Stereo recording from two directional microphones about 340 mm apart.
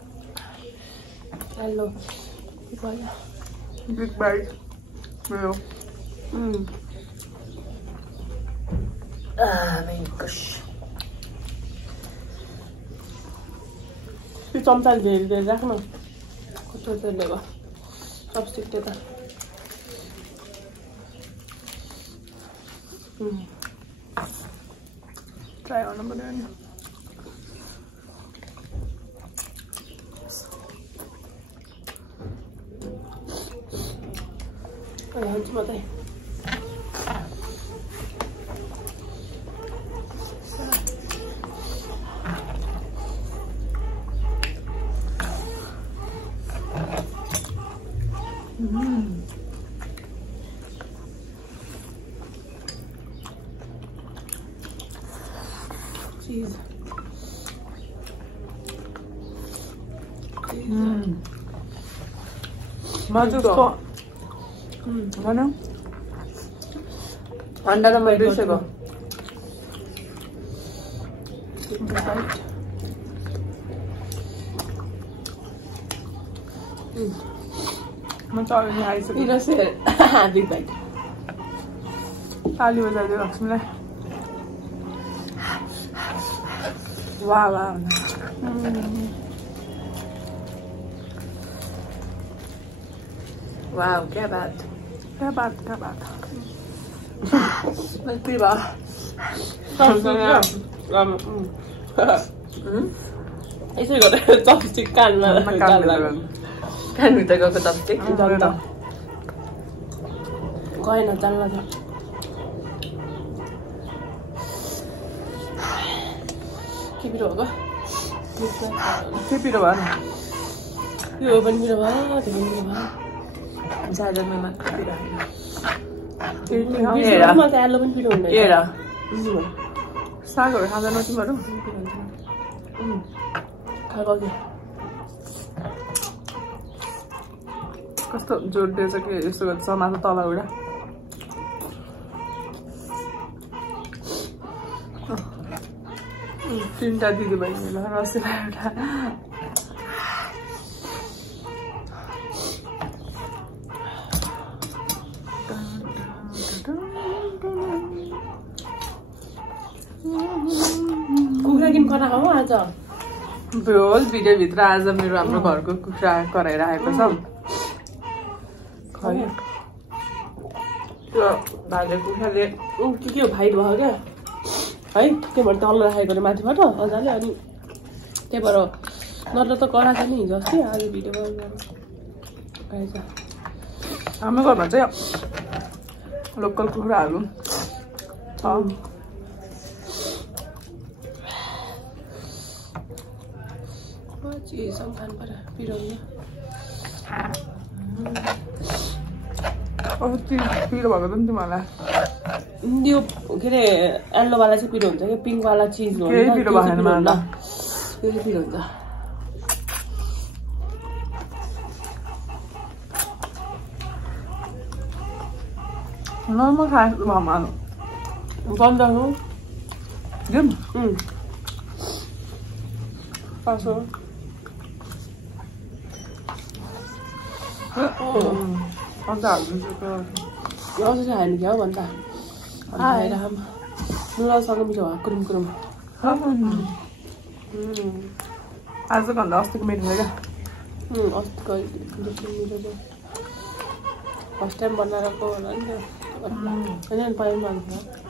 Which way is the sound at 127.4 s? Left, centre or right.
Centre.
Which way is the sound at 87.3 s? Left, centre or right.
Centre.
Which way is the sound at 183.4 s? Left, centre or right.
Centre.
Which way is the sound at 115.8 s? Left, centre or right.
Centre.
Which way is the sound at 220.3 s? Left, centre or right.
Centre.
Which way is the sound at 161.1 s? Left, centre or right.
Centre.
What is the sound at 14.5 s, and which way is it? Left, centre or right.
Speech, centre.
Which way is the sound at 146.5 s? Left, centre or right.
Centre.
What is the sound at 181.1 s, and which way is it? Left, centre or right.
Speech, centre.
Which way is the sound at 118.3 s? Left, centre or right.
Centre.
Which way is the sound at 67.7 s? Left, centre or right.
Centre.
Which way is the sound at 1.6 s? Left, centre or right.
Centre.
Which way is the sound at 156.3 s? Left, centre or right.
Centre.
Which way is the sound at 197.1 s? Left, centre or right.
Centre.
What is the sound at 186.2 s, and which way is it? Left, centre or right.
Speech, centre.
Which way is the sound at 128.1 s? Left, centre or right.
Centre.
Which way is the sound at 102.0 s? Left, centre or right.
Centre.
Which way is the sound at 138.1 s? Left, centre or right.
Centre.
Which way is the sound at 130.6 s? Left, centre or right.
Centre.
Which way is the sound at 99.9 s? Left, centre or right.
Centre.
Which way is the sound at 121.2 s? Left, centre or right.
Centre.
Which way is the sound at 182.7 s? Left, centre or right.
Centre.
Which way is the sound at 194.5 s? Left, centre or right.
Centre.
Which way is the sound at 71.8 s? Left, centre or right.
Centre.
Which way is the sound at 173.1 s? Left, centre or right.
Centre.